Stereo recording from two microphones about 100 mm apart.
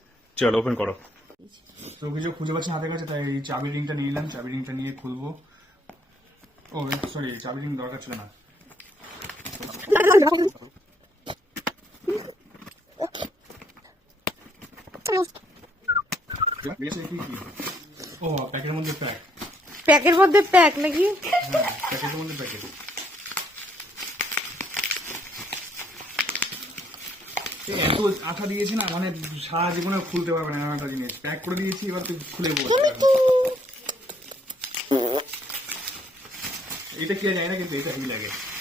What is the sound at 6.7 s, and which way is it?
Speech, 35° right (ahead or behind).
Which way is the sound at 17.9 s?
30° right (ahead or behind).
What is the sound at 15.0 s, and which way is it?
Vehicle, 30° right (ahead or behind).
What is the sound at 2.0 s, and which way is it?
Speech, 50° right (ahead or behind).